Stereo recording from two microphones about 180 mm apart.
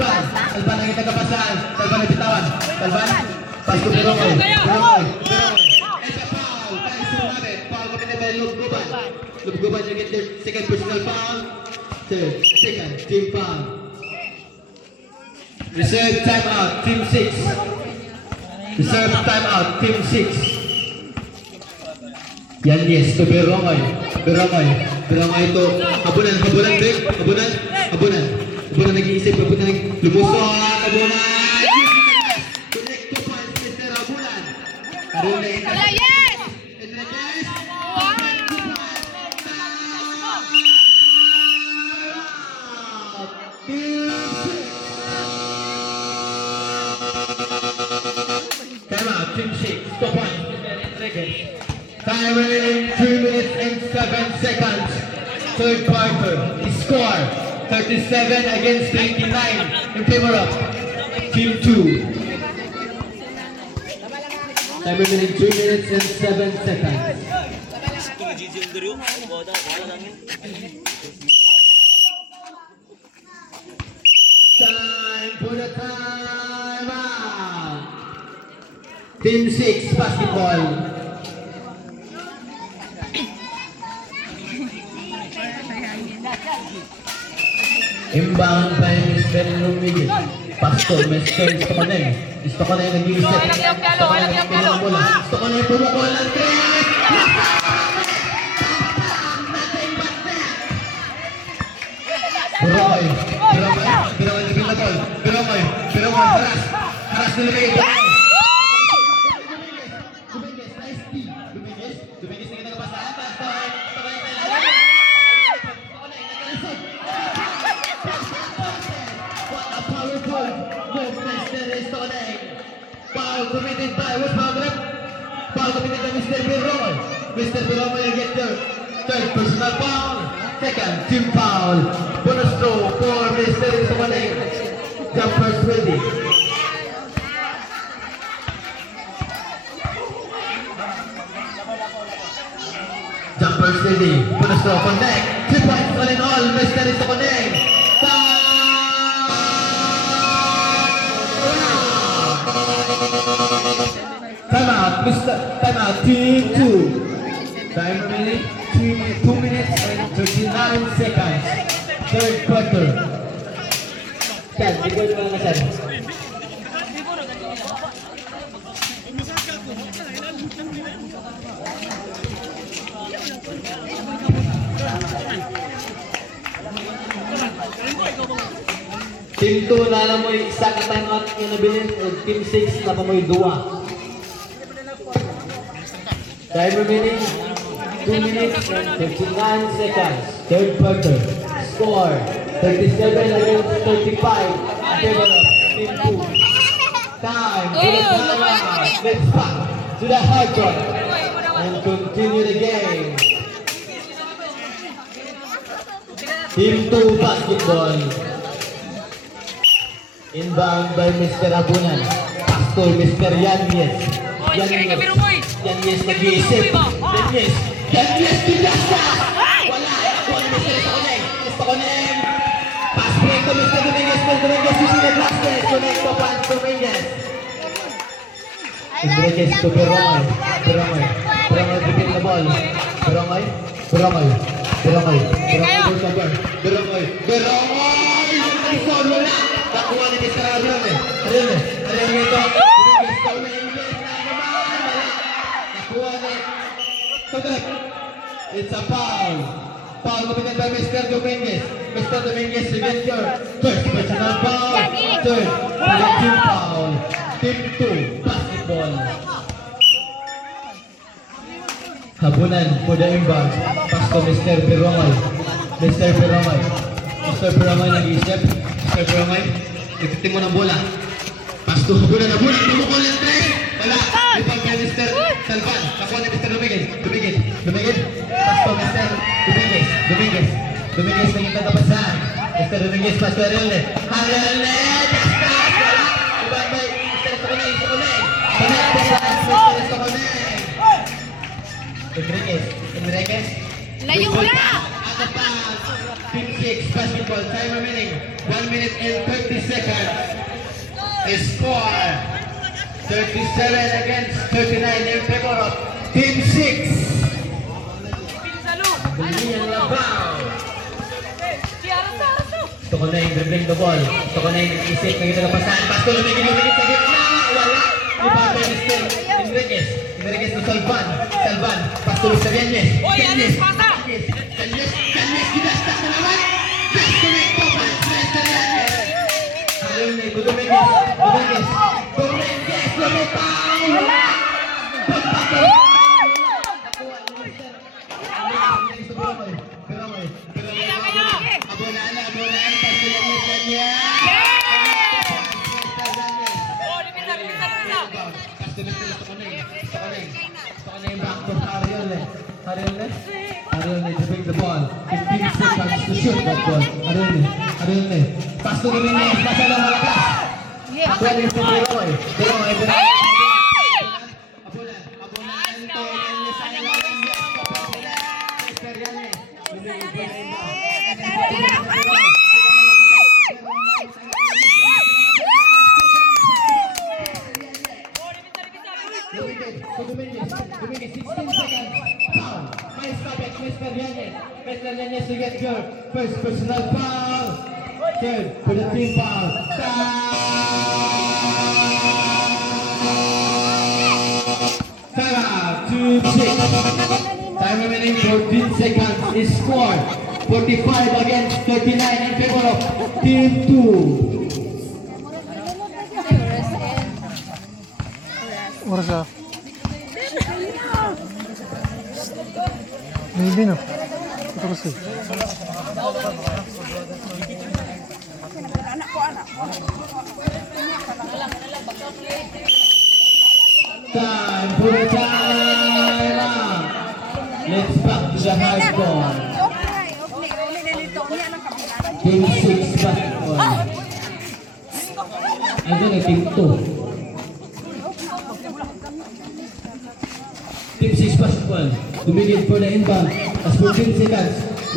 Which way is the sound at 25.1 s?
70° right (ahead or behind).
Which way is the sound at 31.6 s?
40° right (ahead or behind).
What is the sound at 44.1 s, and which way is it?
Music, 25° right (ahead or behind).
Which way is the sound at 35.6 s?
50° right (ahead or behind).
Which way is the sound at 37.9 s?
45° right (ahead or behind).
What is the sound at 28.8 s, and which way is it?
Music, 90° right.